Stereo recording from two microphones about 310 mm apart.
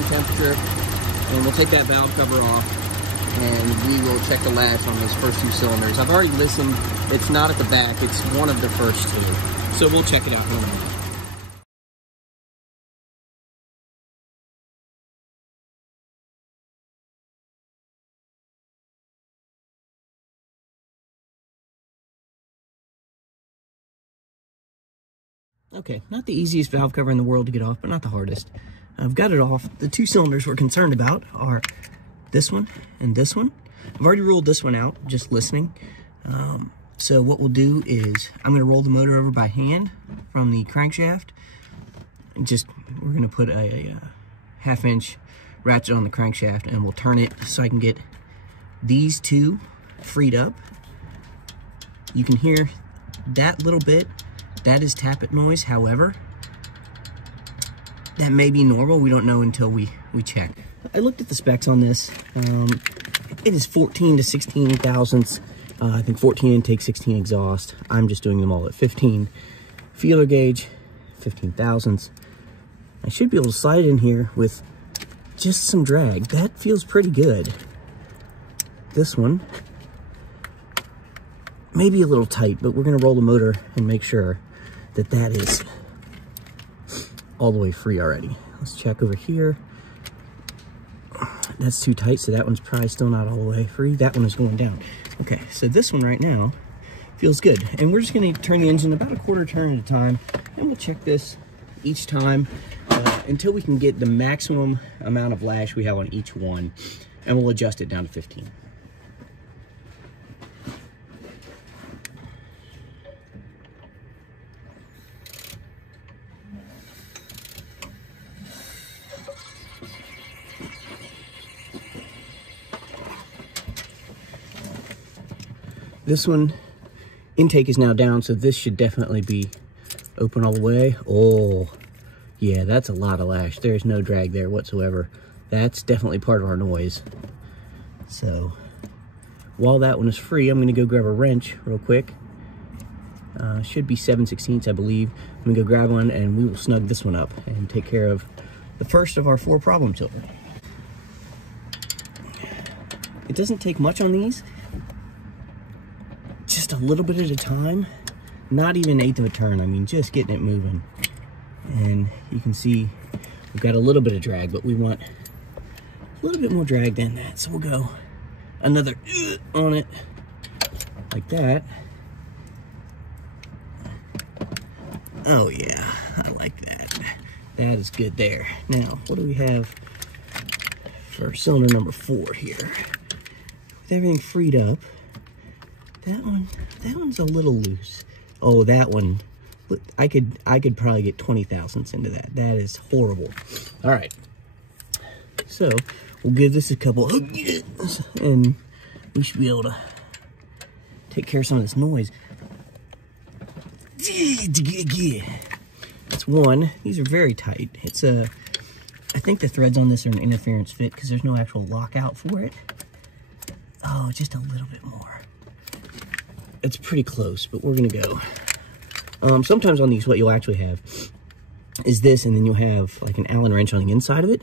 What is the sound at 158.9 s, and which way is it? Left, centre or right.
Speech, right.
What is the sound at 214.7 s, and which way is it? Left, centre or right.
Speech, right.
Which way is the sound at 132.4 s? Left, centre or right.
Centre.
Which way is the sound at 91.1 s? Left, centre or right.
Centre.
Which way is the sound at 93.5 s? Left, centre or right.
Centre.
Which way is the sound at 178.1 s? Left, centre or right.
Right.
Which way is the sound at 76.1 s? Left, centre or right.
Centre.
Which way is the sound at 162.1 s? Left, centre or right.
Right.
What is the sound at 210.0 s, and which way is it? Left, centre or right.
Speech, right.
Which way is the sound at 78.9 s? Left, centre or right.
Centre.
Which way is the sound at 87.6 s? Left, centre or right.
Centre.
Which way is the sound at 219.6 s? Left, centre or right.
Centre.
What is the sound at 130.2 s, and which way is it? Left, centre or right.
Speech, centre.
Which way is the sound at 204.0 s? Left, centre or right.
Right.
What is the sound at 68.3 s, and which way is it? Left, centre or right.
Speech, centre.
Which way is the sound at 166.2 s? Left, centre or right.
Right.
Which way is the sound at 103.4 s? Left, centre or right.
Right.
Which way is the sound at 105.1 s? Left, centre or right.
Right.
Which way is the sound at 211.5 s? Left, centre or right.
Right.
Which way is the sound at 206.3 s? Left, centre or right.
Right.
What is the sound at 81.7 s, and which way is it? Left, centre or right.
Speech, centre.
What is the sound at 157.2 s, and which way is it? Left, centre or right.
Speech, right.